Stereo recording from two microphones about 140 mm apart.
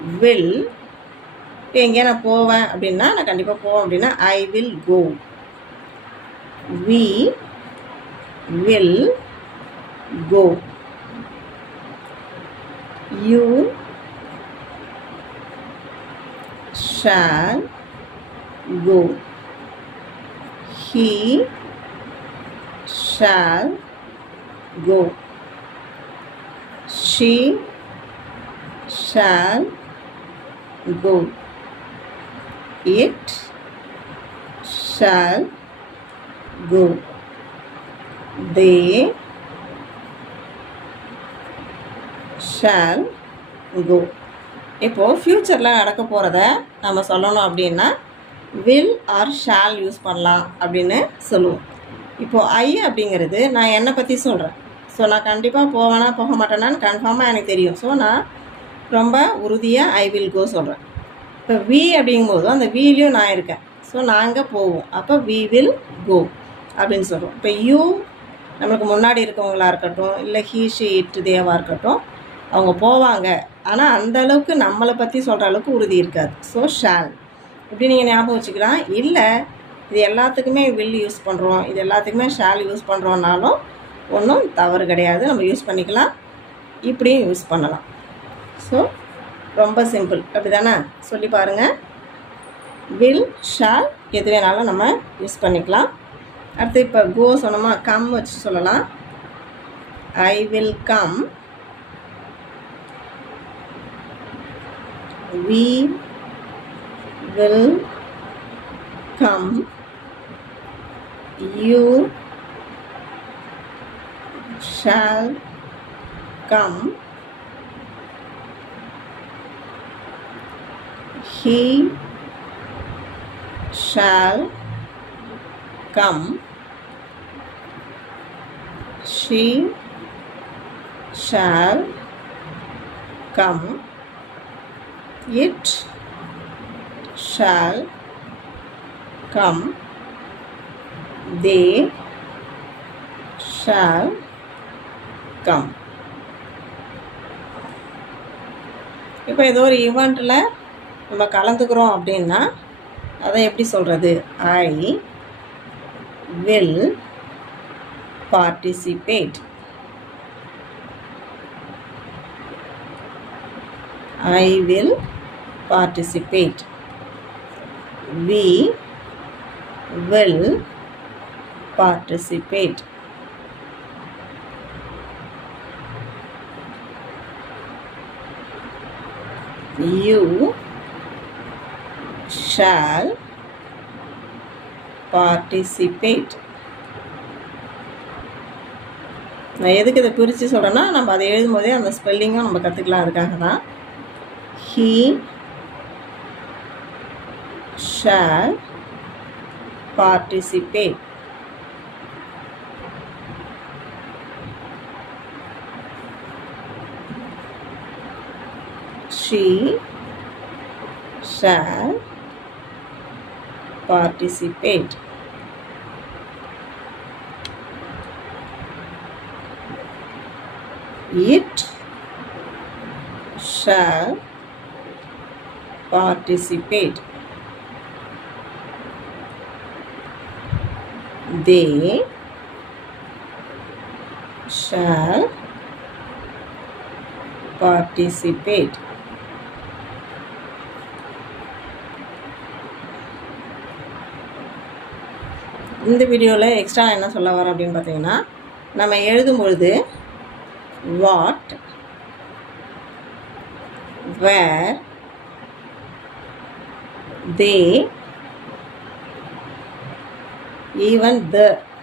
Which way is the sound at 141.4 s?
60° right (ahead or behind).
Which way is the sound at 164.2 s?
60° right (ahead or behind).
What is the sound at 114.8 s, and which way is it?
Speech, 60° right (ahead or behind).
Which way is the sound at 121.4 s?
65° right (ahead or behind).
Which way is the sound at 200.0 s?
60° right (ahead or behind).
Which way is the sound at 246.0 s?
55° right (ahead or behind).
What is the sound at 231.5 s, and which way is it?
Speech, 60° right (ahead or behind).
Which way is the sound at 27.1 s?
70° right (ahead or behind).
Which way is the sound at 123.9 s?
60° right (ahead or behind).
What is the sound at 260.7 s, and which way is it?
Speech, 55° right (ahead or behind).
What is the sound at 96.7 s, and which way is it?
Speech, 60° right (ahead or behind).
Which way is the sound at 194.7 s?
60° right (ahead or behind).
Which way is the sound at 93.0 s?
50° right (ahead or behind).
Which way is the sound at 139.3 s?
50° right (ahead or behind).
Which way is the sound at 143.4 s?
65° right (ahead or behind).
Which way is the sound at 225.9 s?
60° right (ahead or behind).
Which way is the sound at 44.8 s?
50° right (ahead or behind).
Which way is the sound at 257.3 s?
55° right (ahead or behind).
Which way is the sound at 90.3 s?
60° right (ahead or behind).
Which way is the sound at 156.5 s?
60° right (ahead or behind).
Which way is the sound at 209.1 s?
65° right (ahead or behind).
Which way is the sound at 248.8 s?
60° right (ahead or behind).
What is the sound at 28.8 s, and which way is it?
Speech, 65° right (ahead or behind).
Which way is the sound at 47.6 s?
50° right (ahead or behind).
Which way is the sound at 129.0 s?
65° right (ahead or behind).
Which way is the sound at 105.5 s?
65° right (ahead or behind).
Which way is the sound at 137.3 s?
55° right (ahead or behind).